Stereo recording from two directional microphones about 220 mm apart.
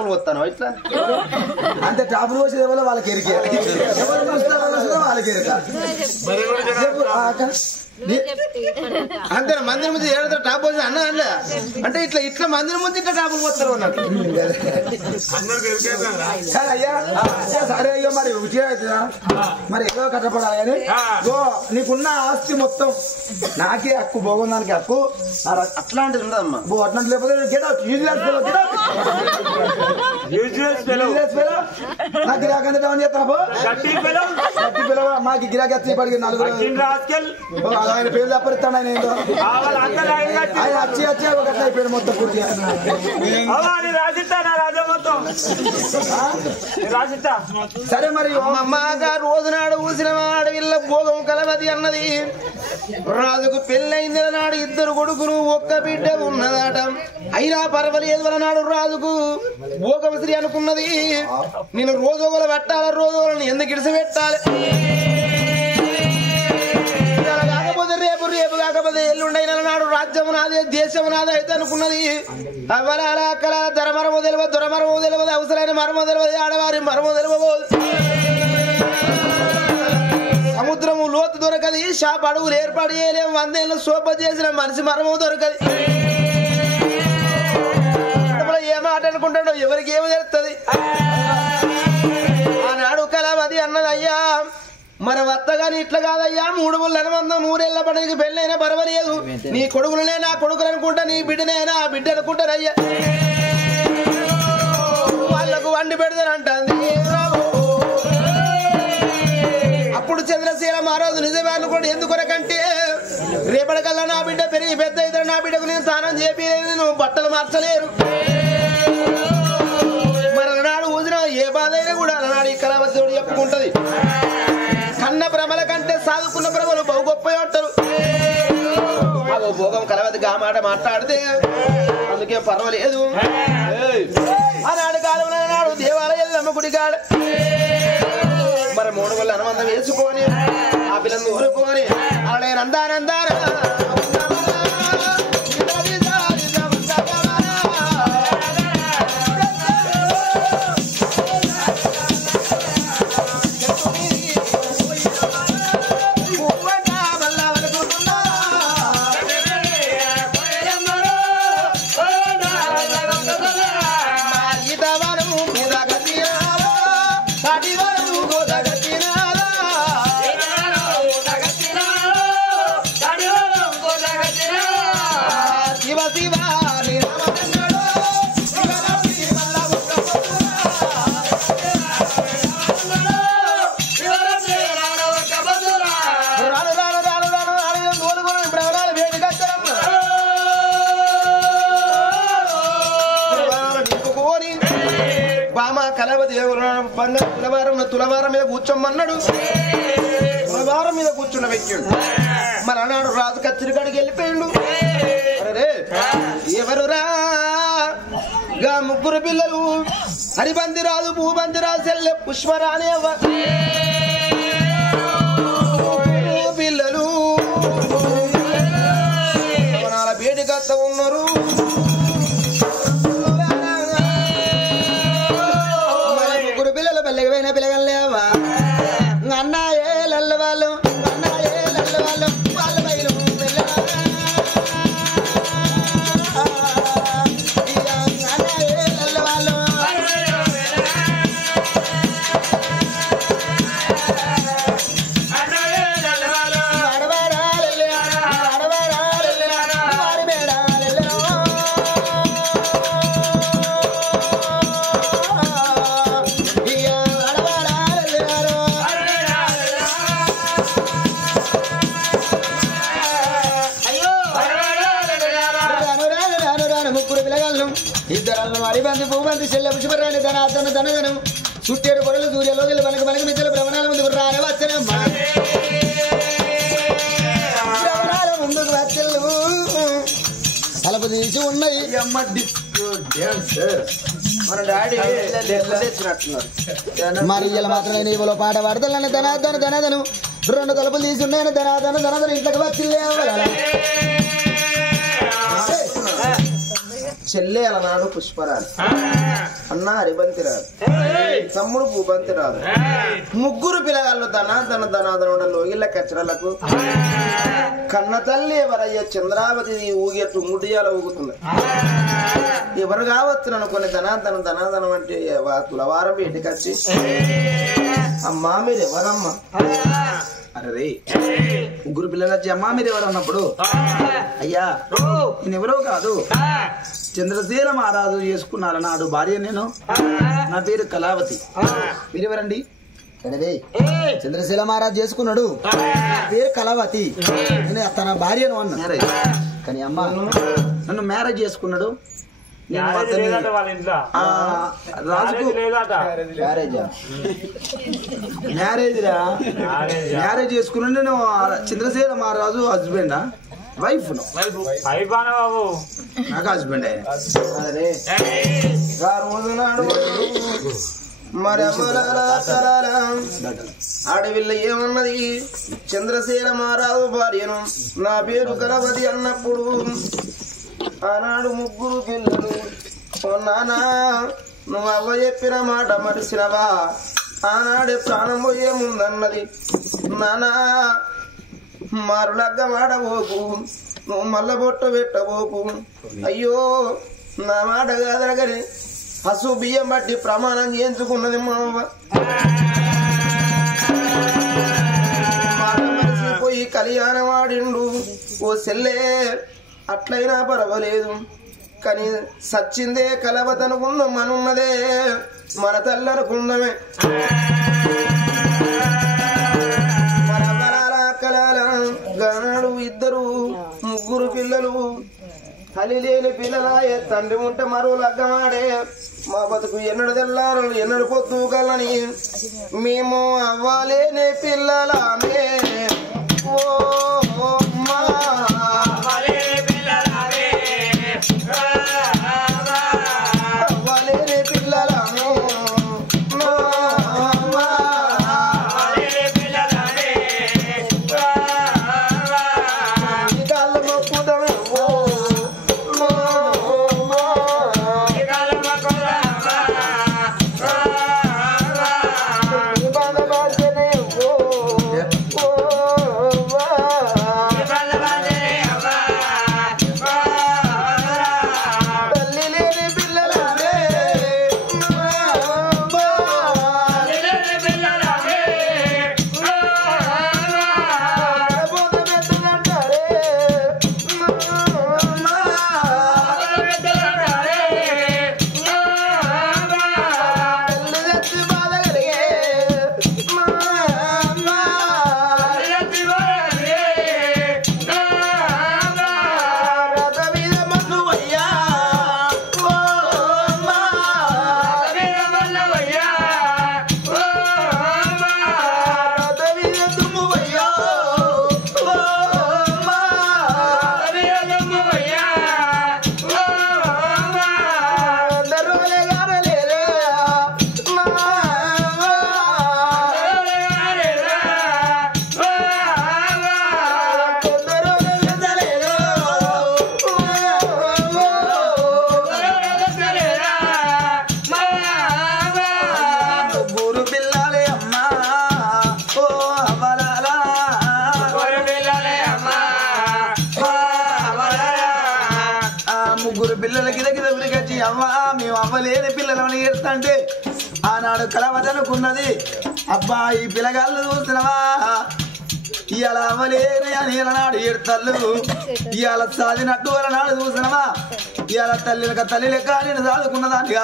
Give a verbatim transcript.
పోతాను ఇట్లా అంతే టాపులు పోసేది వల్ల వాళ్ళకి ఎరికే వాళ్ళకి ఎరిక అంతే మందిరం ముందు ఏడుతో టాప్ పోసి అన్న అన్న అంటే ఇట్లా ఇట్లా మందిరం ముందు ఇట్లా టాపులు పోతారు అన్నట్టు అయ్యా సరే అయ్యో మరి విజయం అవుతుందా మరి ఏదో కట్టపడాలి అని గో నీకున్న ఆస్తి మొత్తం నాకే హక్కు భోగొందానికి హక్కు అట్లాంటిది ఉండదమ్మా బో అట్లాంటి లేకపోతే గెట్ అవుట్ నాకు గిరాకీ అంతా డౌన్ చేస్తావు మాకు గిరాకీ వచ్చి పడికి నలుగురు ఆయన పేరు తప్పరిస్తాడు ఆయన ఏందో ఆయన వచ్చి వచ్చి ఒక గట్ల అయిపోయాడు మొత్తం పూర్తిగా సరే మరి అమ్మగా రోజునాడు ఊసిన ఆడవిల్ల భోగం కలవది అన్నది రాజుకు పెళ్ళైంది నాడు ఇద్దరు కొడుకులు ఒక్క బిడ్డ ఉన్నదాట అయినా పర్వాలేదు నాడు రాజుకు భోగం శ్రీ అనుకున్నది నేను రోజుగోలు పెట్టాలి రోజుగోలను ఎందుకు ఇడిసి పెట్టాలి కాకపోతే రేపు రేపు కాకపోతే ఎల్లుండైన నాడు రాజ్యము నాదే దేశము నాదే అయితే అనుకున్నది అవలాల అక్కల ధరమరము తెలియదు దురమరము తెలియదు అవసరమైన మరము తెలియదు ఆడవారి మరము తెలియదు సముద్రము లోతు దొరకది షాప్ అడుగులు ఏర్పాటు చేయలేము వందేళ్ళు సోప చేసిన మనిషి మరము దొరకది ఏ మాట అనుకుంటాడో ఎవరికి ఏమి తెలుస్తుంది ఆనాడు కలవది అన్నది అయ్యా మరి వత్తగాని ఇట్లా కాదయ్యా మూడు ముళ్ళు అనుబంధం నూరేళ్ల పండుగకి పెళ్ళైనా పర్వాలేదు నీ కొడుకులనే నా కొడుకులు అనుకుంటా నీ బిడ్డనేనా బిడ్డ అనుకుంటారయ్యా వాళ్ళకు వండి పెడతానంటుంది అప్పుడు చంద్రశీల మహారాజు నిజమే అనుకోండి ఎందుకొరకంటే రేపటికల్లా నా బిడ్డ పెరిగి పెద్ద అయితే నా బిడ్డకు నేను స్నానం చేపిలేదు నువ్వు బట్టలు మార్చలేరు మరి నాడు ఊదిన ఏ బాధ అయినా కూడా అలనాడు ఈ కళావతి చెప్పుకుంటది కన్న భ్రమల కంటే సాదుకున్న భ్రమలు బహు గొప్ప అంటారు భోగం కలవతిగా ఆ మాట మాట్లాడితే అందుకే పర్వాలేదు ఆనాడు కాలం నాడు దేవాలయం గుడి కాడ మరి మూడు వల్ల అనుబంధం వేసుకొని ఆ పిల్లలు ఊరుకొని అలా నందానందాన తులవారం తులవారం మీద కూర్చోమన్నాడు తులవారం మీద కూర్చున్న వ్యక్తుడు మరి అన్నాడు రాజు కచ్చిరి కాడికి వెళ్ళిపోయిండు అరే ఎవరురా గా ముగ్గురు పిల్లలు హరిబంది రాజు భూబంది రాజు చెల్లె పుష్పరాణి అవ్వ పిల్లలు బేటికత్త ఉన్నారు పిల్లగలేవా అన్న ఏ లల్ల వాళ్ళు అన్న ఏ లల్ల వాళ్ళు వాళ్ళ బయలు అన్న ఏ లల్ల వాళ్ళు హరిబంది భూబంది చెల్లె పుష్పరాణి ధనాధన ధనధనం చుట్టేడు కొడలు సూర్యలోకి మనకు మనకి మిచ్చలు భ్రమణాల ముందుకు రానే వచ్చనమ్మా భ్రమణాల ముందుకు వచ్చలు తలపు తీసి ఉన్నాయి మన డాడీ తెచ్చినట్టున్నారు. మరి ఇలా మాత్రం నీవులో పాట పాడతాను ధనాధను ధనధను రెండు తలుపులు తీసున్నాను ధనాధను ధనధను ఇంట్లోకి వచ్చిల్లే చెల్లె అలనాడు పుష్పరాజు అన్న హరిబంతి రాదు తమ్ముడు భూబంతి రాదు ముగ్గురు పిల్లగాళ్ళు ధనాధన ధనాధన లోగిళ్ళ కచ్చరలకు కన్న తల్లి ఎవరయ్యా చంద్రావతి ఊగే తుంగుటియాల ఊగుతున్నాయి ఎవరు కావచ్చు నన్ను కొన్ని ధనాధన ధనాధనం అంటే తులవారం ఇంటికి వచ్చి అమ్మా మీరు ఎవరమ్మా అరే రే ముగ్గురు పిల్లలు వచ్చి అమ్మా మీరు ఎవరు అన్నప్పుడు అయ్యా నేను ఎవరో కాదు చంద్రశీల మహారాజు చేసుకున్నారు నాడు భార్య నేను నా పేరు కళావతి మీరెవరండి చంద్రశీల మహారాజు చేసుకున్నాడు పేరు కళావతి నేను తన భార్యను అన్నా కానీ అమ్మ నన్ను మ్యారేజ్ చేసుకున్నాడు మ్యారేజ్ రా మ్యారేజ్ చేసుకున్నాడు నేను చంద్రశీల మహారాజు హస్బెండా వైఫ్ నాకు హస్బెండ్ మరి ఆడవిల్ల ఏమన్నది చంద్రశీల మహారాజు భార్యను నా పేరు కళావతి అన్నప్పుడు ఆనాడు ముగ్గురు పిల్లలు నానా నువ్వు అవ్వ చెప్పిన మాట మరిసినవా ఆనాడే ప్రాణం పోయే ముందన్నది నానా మారులగ్గ మాడబోకు నువ్వు మల్ల బొట్ట పెట్టబోకు అయ్యో నా మాట కాదనగని పశువు బియ్యం బట్టి ప్రమాణం చేయించుకున్నది మా అవ్వ మాట మరిసిపోయి కళ్యాణం ఆడిండు ఓ సెల్లే అట్లయినా పర్వాలేదు కానీ సచ్చిందే కలవత అనుకుందాం మనున్నదే మన తల్లి అనుకుందామే గానాడు ఇద్దరు ముగ్గురు పిల్లలు తల్లి లేని పిల్లలాయే తండ్రి ఉంటే మరో లగ్గమాడే మా బతుకు ఎన్నడు తెల్లారు ఎన్నడు పొద్దు కలని మేము అవ్వాలేని పిల్లలామే ఓ మా ఆనాడు కలవదనుకున్నది అబ్బా ఈ పిల్లగాళ్ళు చూసినవా ఇవాళ అవ్వలేని అని నాడు ఏడు తల్లు ఇవాళ సాధినట్టు వాళ్ళ నాడు చూసినవా ఇవాళ తల్లి తల్లి లెక్క నేను సాదుకున్నదాన్ని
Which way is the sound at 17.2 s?
10° right (ahead or behind).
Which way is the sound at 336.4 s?
10° left (ahead or behind).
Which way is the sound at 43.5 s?
15° left (ahead or behind).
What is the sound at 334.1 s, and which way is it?
Speech, 15° left (ahead or behind).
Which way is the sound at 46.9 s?
15° left (ahead or behind).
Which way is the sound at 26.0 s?
5° left (ahead or behind).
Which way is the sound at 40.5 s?
15° right (ahead or behind).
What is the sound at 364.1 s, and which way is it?
Speech, 10° right (ahead or behind).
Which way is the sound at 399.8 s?
15° right (ahead or behind).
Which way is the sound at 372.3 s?
20° left (ahead or behind).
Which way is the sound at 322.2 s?
Centre (ahead or behind).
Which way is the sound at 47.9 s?
10° right (ahead or behind).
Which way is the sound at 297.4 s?
20° right (ahead or behind).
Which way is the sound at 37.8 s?
15° right (ahead or behind).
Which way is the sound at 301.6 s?
10° right (ahead or behind).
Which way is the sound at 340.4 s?
Centre (ahead or behind).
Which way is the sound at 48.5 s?
5° left (ahead or behind).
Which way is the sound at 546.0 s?
Centre (ahead or behind).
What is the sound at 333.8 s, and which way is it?
Speech, 5° right (ahead or behind).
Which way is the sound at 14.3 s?
20° right (ahead or behind).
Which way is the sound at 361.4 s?
15° right (ahead or behind).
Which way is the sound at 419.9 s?
15° right (ahead or behind).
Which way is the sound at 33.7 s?
15° left (ahead or behind).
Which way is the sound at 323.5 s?
10° right (ahead or behind).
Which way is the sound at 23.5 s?
10° right (ahead or behind).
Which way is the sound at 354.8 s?
10° left (ahead or behind).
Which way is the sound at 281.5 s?
20° left (ahead or behind).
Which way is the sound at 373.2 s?
15° right (ahead or behind).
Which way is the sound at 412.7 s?
15° right (ahead or behind).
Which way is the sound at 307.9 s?
15° right (ahead or behind).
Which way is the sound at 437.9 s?
10° right (ahead or behind).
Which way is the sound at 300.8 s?
Centre (ahead or behind).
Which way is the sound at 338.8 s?
Centre (ahead or behind).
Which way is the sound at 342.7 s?
15° left (ahead or behind).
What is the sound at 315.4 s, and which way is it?
A man's voice, 15° right (ahead or behind).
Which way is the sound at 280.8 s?
20° left (ahead or behind).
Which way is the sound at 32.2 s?
15° right (ahead or behind).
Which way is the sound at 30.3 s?
15° left (ahead or behind).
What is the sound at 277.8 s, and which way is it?
Music, 10° left (ahead or behind).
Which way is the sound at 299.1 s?
5° left (ahead or behind).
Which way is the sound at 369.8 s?
25° left (ahead or behind).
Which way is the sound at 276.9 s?
Centre (ahead or behind).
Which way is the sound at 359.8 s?
20° left (ahead or behind).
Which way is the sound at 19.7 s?
10° right (ahead or behind).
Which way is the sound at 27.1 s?
10° right (ahead or behind).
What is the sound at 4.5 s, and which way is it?
Speech, 15° right (ahead or behind).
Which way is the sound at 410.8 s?
10° right (ahead or behind).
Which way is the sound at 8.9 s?
Centre (ahead or behind).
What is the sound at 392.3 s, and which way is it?
Music, 5° left (ahead or behind).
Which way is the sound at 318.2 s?
15° right (ahead or behind).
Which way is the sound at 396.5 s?
15° right (ahead or behind).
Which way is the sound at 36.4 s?
15° left (ahead or behind).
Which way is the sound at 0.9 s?
10° right (ahead or behind).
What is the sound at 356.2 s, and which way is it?
A man's voice, 5° right (ahead or behind).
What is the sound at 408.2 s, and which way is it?
Music, centre (ahead or behind).